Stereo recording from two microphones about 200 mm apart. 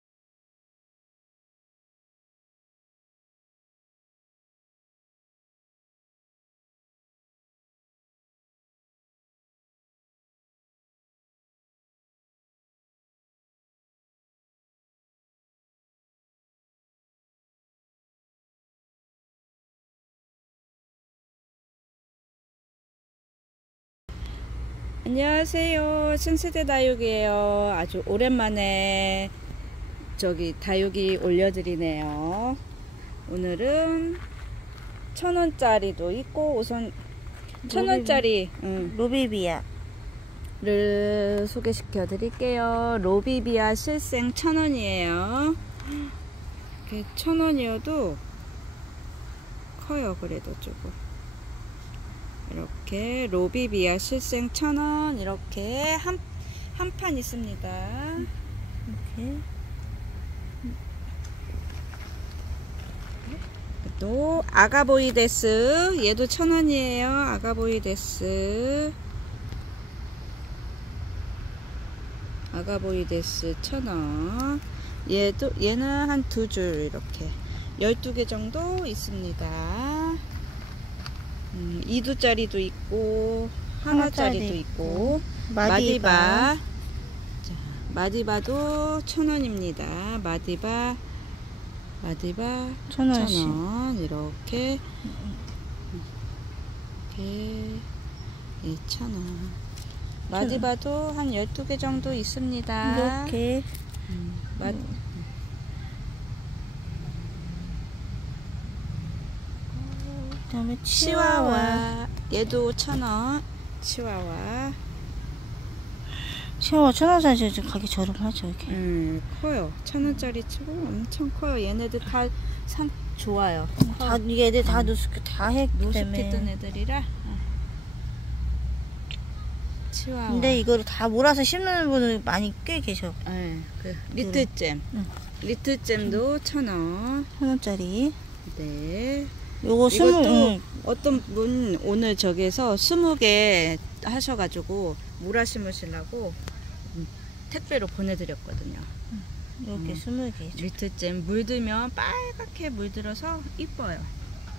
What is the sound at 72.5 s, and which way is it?
Speech, 30° right (ahead or behind).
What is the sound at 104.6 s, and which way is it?
Speech, 25° right (ahead or behind).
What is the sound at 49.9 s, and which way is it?
Speech, 35° right (ahead or behind).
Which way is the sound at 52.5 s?
40° right (ahead or behind).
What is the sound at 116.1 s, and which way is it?
Speech, centre (ahead or behind).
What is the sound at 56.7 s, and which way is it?
Speech, 30° right (ahead or behind).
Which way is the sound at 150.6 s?
30° right (ahead or behind).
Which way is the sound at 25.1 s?
30° right (ahead or behind).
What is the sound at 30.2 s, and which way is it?
Speech, 45° right (ahead or behind).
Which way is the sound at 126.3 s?
40° right (ahead or behind).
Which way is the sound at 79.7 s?
35° right (ahead or behind).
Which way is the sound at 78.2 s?
40° right (ahead or behind).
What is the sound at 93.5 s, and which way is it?
Speech, 25° right (ahead or behind).